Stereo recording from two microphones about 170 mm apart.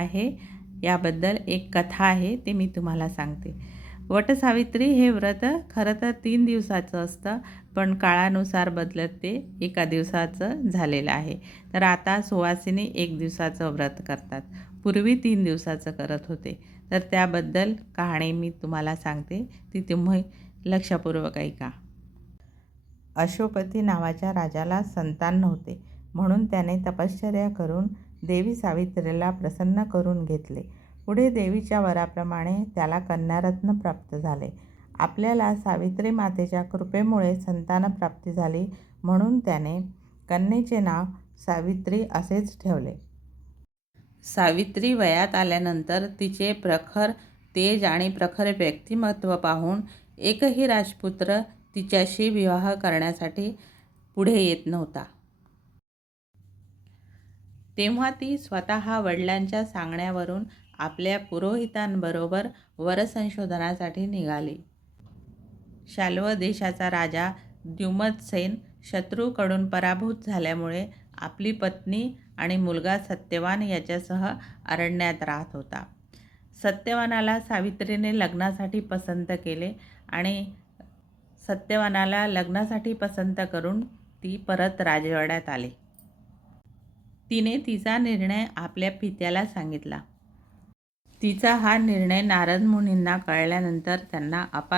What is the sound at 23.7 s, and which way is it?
A woman's voice, 15° right (ahead or behind).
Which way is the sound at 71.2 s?
Centre (ahead or behind).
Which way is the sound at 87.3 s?
Centre (ahead or behind).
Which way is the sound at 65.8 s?
Centre (ahead or behind).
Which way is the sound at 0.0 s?
10° right (ahead or behind).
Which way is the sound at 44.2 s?
15° right (ahead or behind).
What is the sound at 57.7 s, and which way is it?
Speech, 5° right (ahead or behind).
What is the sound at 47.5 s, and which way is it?
Speech, 15° right (ahead or behind).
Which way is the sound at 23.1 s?
20° right (ahead or behind).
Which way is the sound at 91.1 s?
15° right (ahead or behind).